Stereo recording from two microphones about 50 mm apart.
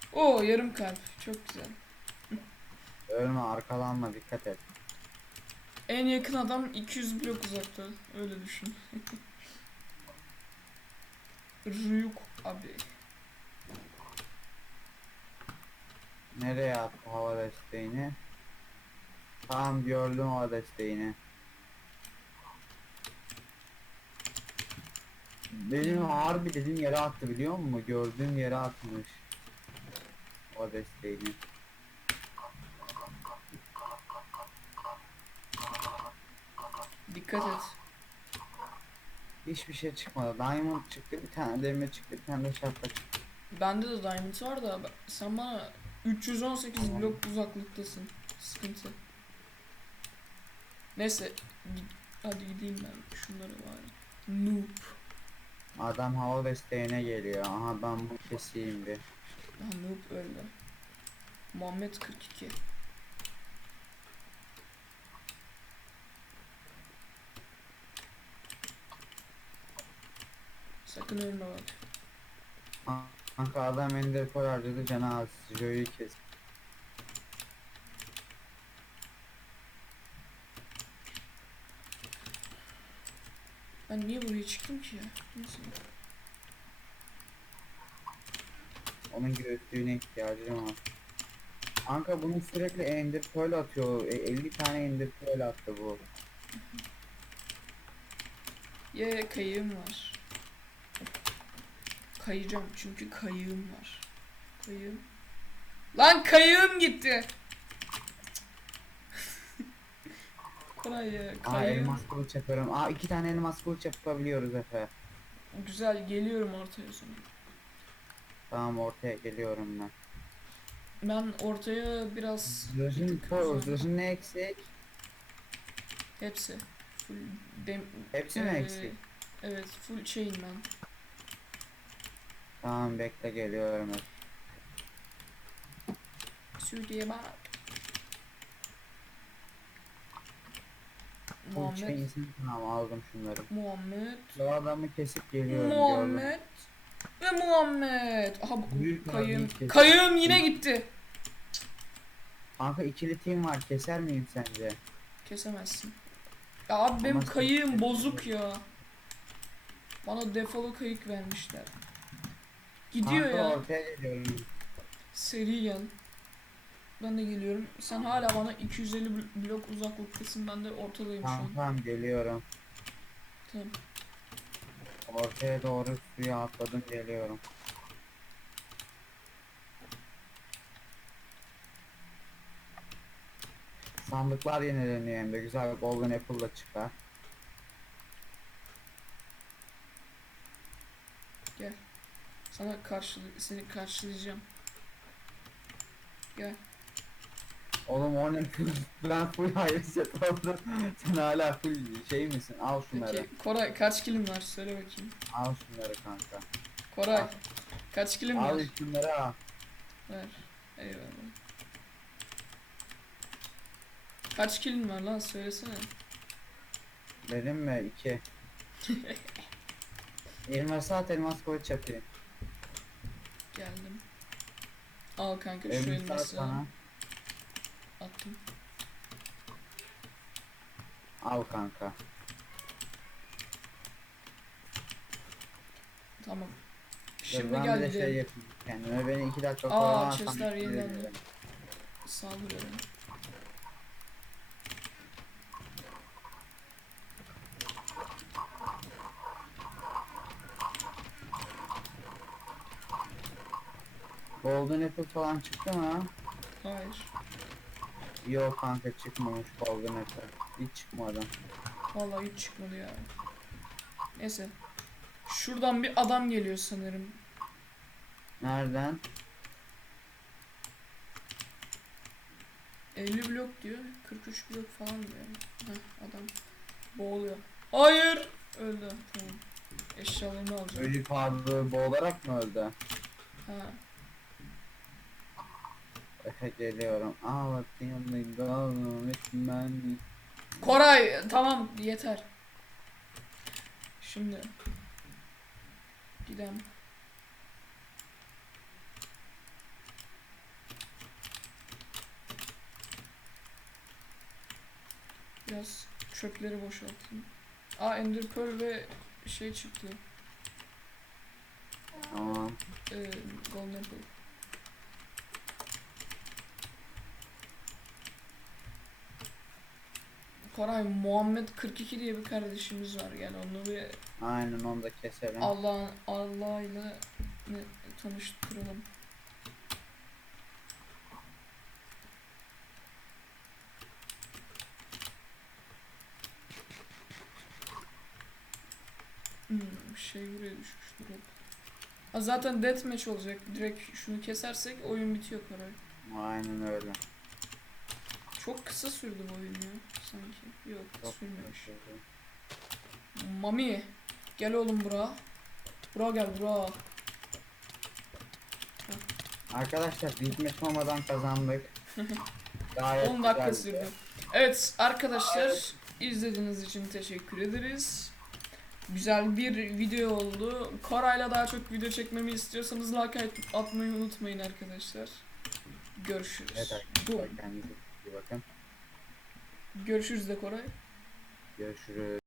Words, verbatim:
Oo, yarım kalp. Çok güzel. Ölme, arkalanma, dikkat et. En yakın adam iki yüz blok uzakta. Öyle düşün. Rüyuk abi. Nereye attı hava desteğini? Tamam, gördüm hava desteğini. Benim harbi dediğim yere attı, biliyor musun? Gördüğüm yere atmış hava desteğini. Dikkat et. Hiçbir şey çıkmadı. Diamond çıktı, bir tane demir çıktı, bir tane de şapka çıktı. Bende de diamond var da sen bana üç yüz on sekiz tamam. blok uzaklıktasın. Sıkıntı. Neyse, hadi gideyim ben şunları var. Noob. Adam hava desteğine geliyor. Aha, ben bu keseyim bir. Aha, noob öldü. Muhammed kırk iki. Sakın ölme bak. Kanka adam ender koy harcadı, canı az. Joe'yu kes. Ben niye buraya çıktım ki ya? Nasıl? Onun göğüslüğüne ihtiyacım var. Kanka bunu sürekli ender pearl atıyor. elli tane ender pearl attı bu. Ya kayığım var. Kayacağım çünkü kayığım var. Kayığım. Lan kayığım gitti. Kolay ya. Kayığım. Aa, elmas kılıç yapıyorum. Aa, iki tane elmas kılıç yapabiliyoruz Efe. Güzel, geliyorum ortaya sonra. Tamam, ortaya geliyorum ben. Ben ortaya biraz... Zırhın ne eksik? Hepsi. Full dem... Hepsi ee, mi eksik? Evet, full chain ben. Tamam, bekle, geliyorum. Sütüye bak. Muhammed. Tamam, aldım şunları. Muhammed. Bu adamı kesip geliyorum. Muhammed. Gördüm. Ve Muhammed. Aha, bu kayığım. Kayığım yine gitti. Kanka ikili team var, keser miyim sence? Kesemezsin. Ya abi, benim kayığım bozuk ya. Bana defolu kayık vermişler. Gidiyor kanka, ya. Ortaya geliyorum. Seri gel. Ben de geliyorum. Sen hala bana iki yüz elli blok uzaklıktasın. Ben de ortadayım tamam, şu an. Tamam, geliyorum. Tamam. Ortaya doğru suya atladım, geliyorum. Sandıklar yenileniyor hem de güzel, golden apple da çıkar. Gel. Sana karşılı seni karşılayacağım. Gel. Oğlum o ne? Ben full hayır set oldum. Sen hala full şey misin? Al şunları. Peki, Koray kaç kilim var? Söyle bakayım. Al şunları kanka. Koray al. Kaç kilim al var? Al şunları al. Ver. Eyvallah. Kaç kilim var lan? Söylesene. Benim mi? İki. Elması at, elmas koy çakayım. Geldim. Al kanka şu elması. Attım. Al kanka. Tamam. Şimdi ben geldi. Şey yapayım kendime. Beni iki dakika koyamazsam. Aa chestler yenilendi. Saldırıyorum. Golden apple falan çıktı mı? Hayır. Yok kanka çıkmamış golden apple. Hiç çıkmadı. Vallahi hiç çıkmadı ya. Neyse. Şuradan bir adam geliyor sanırım. Nereden? elli blok diyor. kırk üç blok falan diyor. Heh, adam boğuluyor. Hayır! Öldü. Tamam. Eşyalarını alacağım. Ölü kaldı. Boğularak mı öldü? Ha. Efe geliyorum. Aa bak yanımda ben. Koray tamam yeter. Şimdi gidelim. Biraz çöpleri boşaltayım. Aa ender pearl ve şey çıktı. Tamam. Ee, golden apple. Koray Muhammed kırk iki diye bir kardeşimiz var, gel onu bir aynen onu da keselim. Allah Allah ile tanıştıralım. Hmm, şey buraya düşmüştür hep. Ha zaten deathmatch olacak. Direkt şunu kesersek oyun bitiyor Koray. Aynen öyle. Çok kısa sürdü bu oyun ya sanki. Yok çok sürmemiş. Mami gel oğlum bura. Bura gel bura. Arkadaşlar bitmiş olmadan kazandık. on dakika sürdü. Evet arkadaşlar evet. İzlediğiniz için teşekkür ederiz. Güzel bir video oldu. Koray'la daha çok video çekmemi istiyorsanız like atmayı unutmayın arkadaşlar. Görüşürüz. Evet arkadaşlar kendinize iyi bakın. Görüşürüz de Koray. Görüşürüz.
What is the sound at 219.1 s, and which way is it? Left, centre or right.
Speech, centre.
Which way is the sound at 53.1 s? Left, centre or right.
Centre.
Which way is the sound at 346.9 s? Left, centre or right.
Centre.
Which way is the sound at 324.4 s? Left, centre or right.
Centre.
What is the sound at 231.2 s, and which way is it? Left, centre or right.
Speech, centre.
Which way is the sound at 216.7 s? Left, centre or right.
Centre.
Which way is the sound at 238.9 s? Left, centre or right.
Centre.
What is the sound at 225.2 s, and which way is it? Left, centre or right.
Speech, centre.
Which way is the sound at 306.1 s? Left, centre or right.
Centre.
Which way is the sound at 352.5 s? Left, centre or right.
Centre.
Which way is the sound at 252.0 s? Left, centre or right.
Centre.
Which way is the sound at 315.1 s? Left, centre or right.
Centre.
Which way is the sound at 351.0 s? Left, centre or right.
Centre.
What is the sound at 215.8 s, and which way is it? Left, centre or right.
Typing, centre.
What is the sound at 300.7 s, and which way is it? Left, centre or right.
Typing, centre.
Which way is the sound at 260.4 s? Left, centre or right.
Centre.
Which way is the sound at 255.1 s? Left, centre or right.
Centre.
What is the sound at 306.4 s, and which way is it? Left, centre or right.
Speech, centre.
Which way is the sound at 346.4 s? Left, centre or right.
Centre.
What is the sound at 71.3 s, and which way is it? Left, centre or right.
Speech, centre.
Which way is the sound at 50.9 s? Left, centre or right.
Centre.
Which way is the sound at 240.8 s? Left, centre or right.
Centre.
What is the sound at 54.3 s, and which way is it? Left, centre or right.
Speech, centre.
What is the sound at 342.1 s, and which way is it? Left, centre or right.
Speech, centre.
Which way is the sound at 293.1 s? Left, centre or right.
Centre.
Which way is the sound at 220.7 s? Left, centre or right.
Centre.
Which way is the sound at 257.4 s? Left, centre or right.
Centre.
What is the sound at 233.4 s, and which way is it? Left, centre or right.
Typing, centre.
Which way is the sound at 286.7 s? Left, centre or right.
Centre.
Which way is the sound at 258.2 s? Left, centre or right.
Centre.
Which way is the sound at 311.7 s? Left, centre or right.
Centre.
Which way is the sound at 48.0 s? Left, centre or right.
Centre.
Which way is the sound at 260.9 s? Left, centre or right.
Centre.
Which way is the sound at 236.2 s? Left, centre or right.
Centre.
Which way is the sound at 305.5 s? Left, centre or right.
Centre.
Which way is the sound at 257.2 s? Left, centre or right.
Centre.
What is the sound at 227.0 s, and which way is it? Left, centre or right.
Typing, centre.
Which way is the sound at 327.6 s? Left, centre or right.
Right.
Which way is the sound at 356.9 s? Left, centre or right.
Centre.